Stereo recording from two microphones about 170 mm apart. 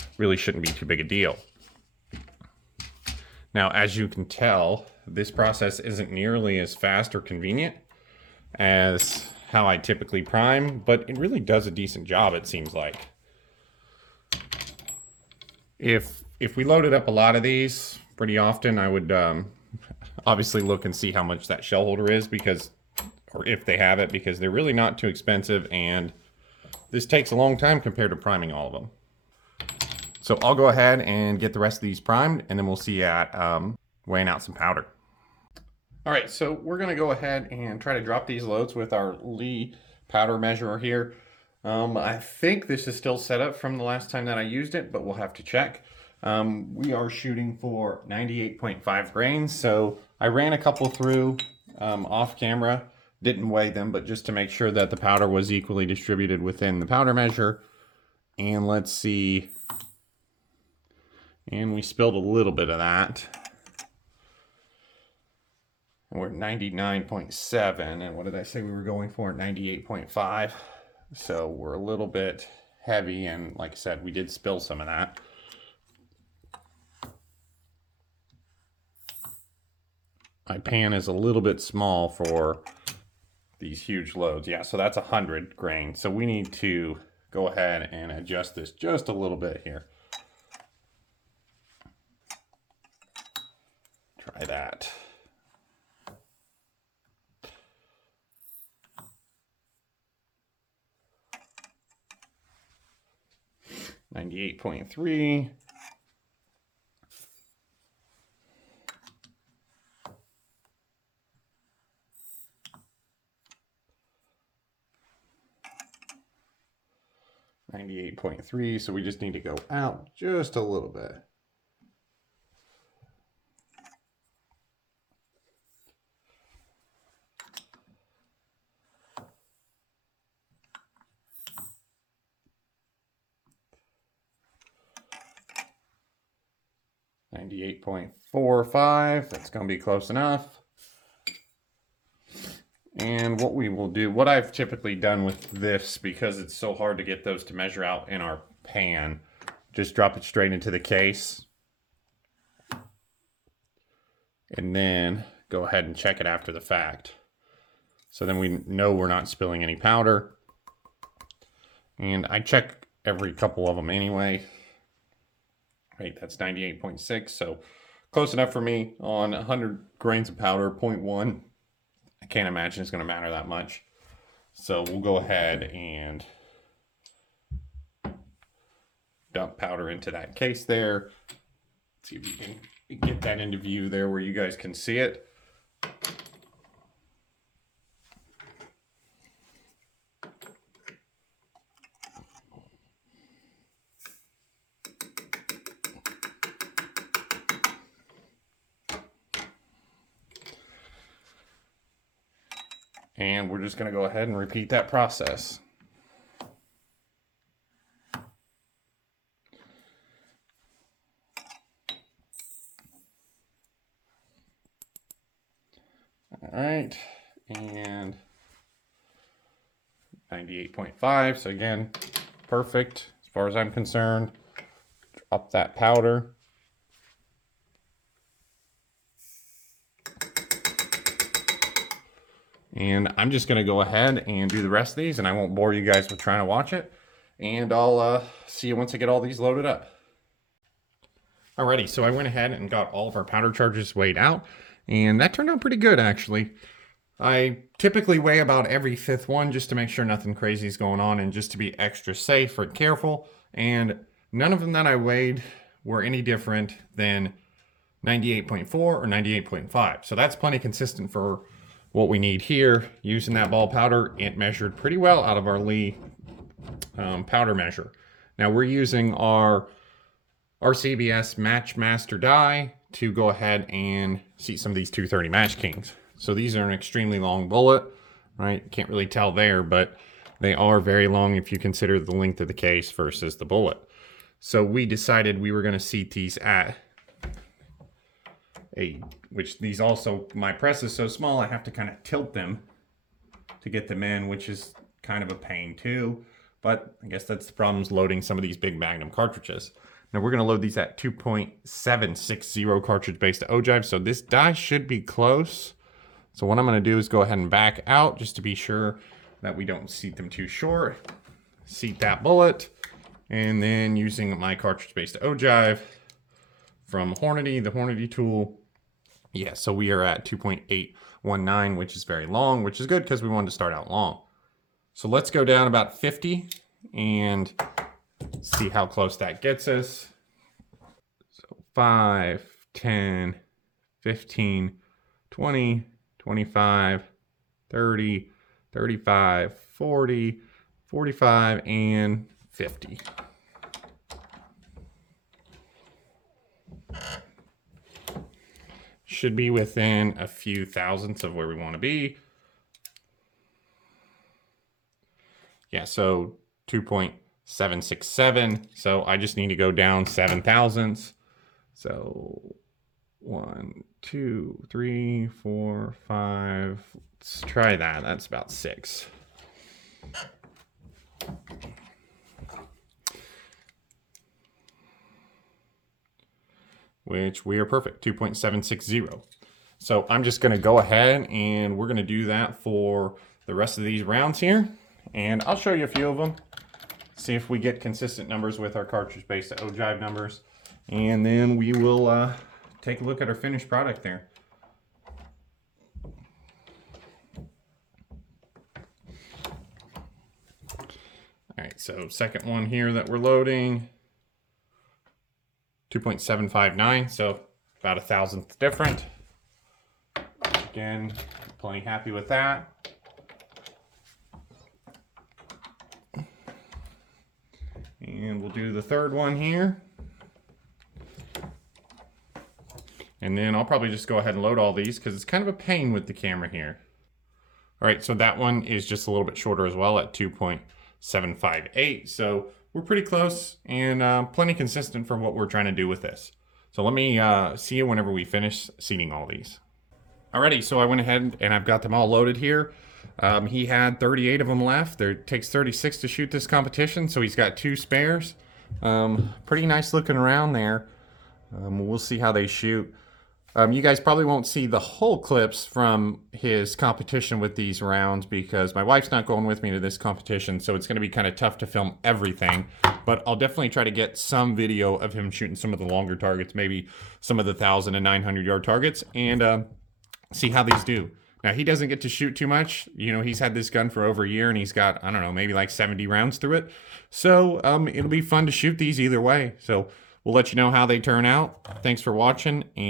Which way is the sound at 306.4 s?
30° right (ahead or behind).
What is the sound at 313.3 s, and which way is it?
Speech, 65° right (ahead or behind).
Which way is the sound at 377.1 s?
35° right (ahead or behind).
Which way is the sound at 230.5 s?
20° left (ahead or behind).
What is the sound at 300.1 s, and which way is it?
Speech, 5° right (ahead or behind).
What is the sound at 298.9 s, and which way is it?
Speech, 35° right (ahead or behind).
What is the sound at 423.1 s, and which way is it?
Speech, 50° right (ahead or behind).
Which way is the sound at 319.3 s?
30° right (ahead or behind).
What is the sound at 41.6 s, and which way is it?
Speech, 15° left (ahead or behind).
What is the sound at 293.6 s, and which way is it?
Speech, 70° right (ahead or behind).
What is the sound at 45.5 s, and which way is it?
Speech, 15° right (ahead or behind).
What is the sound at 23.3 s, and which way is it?
Speech, 45° right (ahead or behind).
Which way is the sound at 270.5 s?
65° right (ahead or behind).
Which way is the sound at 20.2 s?
20° right (ahead or behind).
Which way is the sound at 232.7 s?
55° left (ahead or behind).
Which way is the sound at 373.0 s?
55° right (ahead or behind).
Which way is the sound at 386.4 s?
35° left (ahead or behind).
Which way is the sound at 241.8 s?
70° right (ahead or behind).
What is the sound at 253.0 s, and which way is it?
Speech, 45° right (ahead or behind).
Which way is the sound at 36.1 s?
Centre (ahead or behind).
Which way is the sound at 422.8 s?
35° right (ahead or behind).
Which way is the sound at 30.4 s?
20° right (ahead or behind).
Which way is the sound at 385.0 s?
5° right (ahead or behind).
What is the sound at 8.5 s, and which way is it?
Speech, 35° right (ahead or behind).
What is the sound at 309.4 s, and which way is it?
Speech, 90° right.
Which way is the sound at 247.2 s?
45° right (ahead or behind).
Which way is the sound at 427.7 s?
40° right (ahead or behind).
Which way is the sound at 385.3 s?
10° left (ahead or behind).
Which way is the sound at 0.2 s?
5° left (ahead or behind).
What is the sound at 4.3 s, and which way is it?
Speech, 40° right (ahead or behind).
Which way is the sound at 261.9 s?
35° right (ahead or behind).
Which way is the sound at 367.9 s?
80° right.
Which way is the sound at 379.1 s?
60° right (ahead or behind).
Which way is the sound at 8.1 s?
55° right (ahead or behind).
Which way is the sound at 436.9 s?
35° right (ahead or behind).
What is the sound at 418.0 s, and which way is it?
Speech, 90° right.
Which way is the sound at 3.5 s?
Centre (ahead or behind).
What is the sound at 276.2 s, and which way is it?
Speech, 30° right (ahead or behind).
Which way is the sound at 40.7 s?
Centre (ahead or behind).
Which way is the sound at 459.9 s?
30° right (ahead or behind).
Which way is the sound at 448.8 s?
40° right (ahead or behind).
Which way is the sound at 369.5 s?
65° right (ahead or behind).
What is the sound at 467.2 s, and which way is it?
Speech, 35° right (ahead or behind).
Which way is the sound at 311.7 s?
65° right (ahead or behind).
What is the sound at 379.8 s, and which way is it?
Speech, 35° right (ahead or behind).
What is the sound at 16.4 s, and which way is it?
Speech, 55° right (ahead or behind).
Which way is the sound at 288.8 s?
80° right.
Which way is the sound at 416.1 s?
70° right (ahead or behind).